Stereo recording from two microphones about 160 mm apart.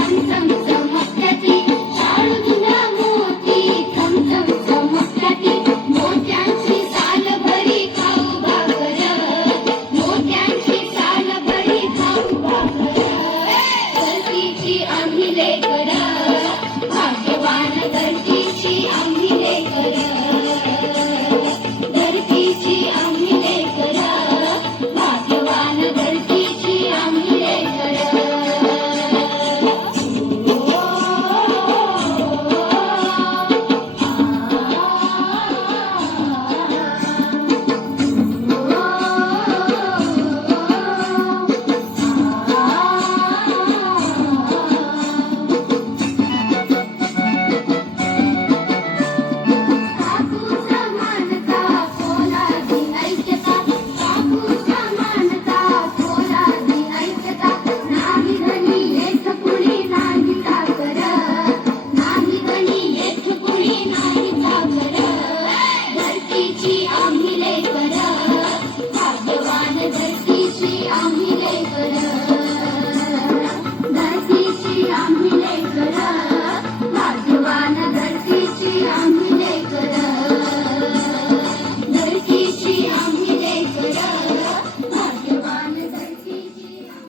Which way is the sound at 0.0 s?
45° left (ahead or behind).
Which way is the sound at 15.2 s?
30° left (ahead or behind).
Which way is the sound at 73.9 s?
10° right (ahead or behind).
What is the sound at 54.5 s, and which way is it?
Music, 5° left (ahead or behind).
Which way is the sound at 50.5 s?
10° left (ahead or behind).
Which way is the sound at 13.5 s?
45° left (ahead or behind).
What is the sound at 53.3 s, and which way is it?
Music, 35° left (ahead or behind).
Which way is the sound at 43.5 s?
35° left (ahead or behind).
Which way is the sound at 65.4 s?
35° left (ahead or behind).